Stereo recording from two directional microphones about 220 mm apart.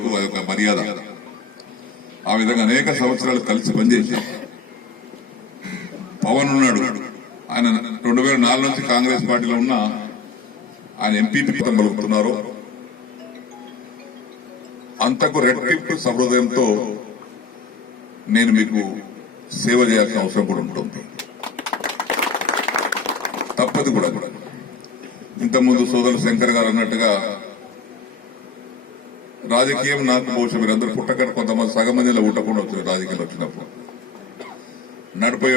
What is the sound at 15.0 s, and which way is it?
A man's voice, 40° left (ahead or behind).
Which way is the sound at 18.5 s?
40° left (ahead or behind).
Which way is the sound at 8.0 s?
40° left (ahead or behind).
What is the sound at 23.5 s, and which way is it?
Speech, 40° left (ahead or behind).